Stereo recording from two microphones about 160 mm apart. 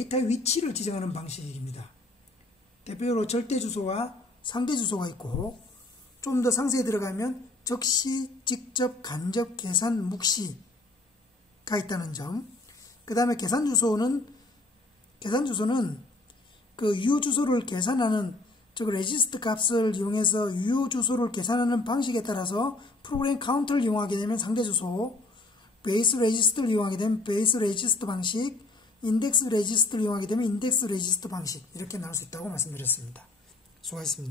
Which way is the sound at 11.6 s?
30° left (ahead or behind).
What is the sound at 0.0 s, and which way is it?
A woman's voice, 45° left (ahead or behind).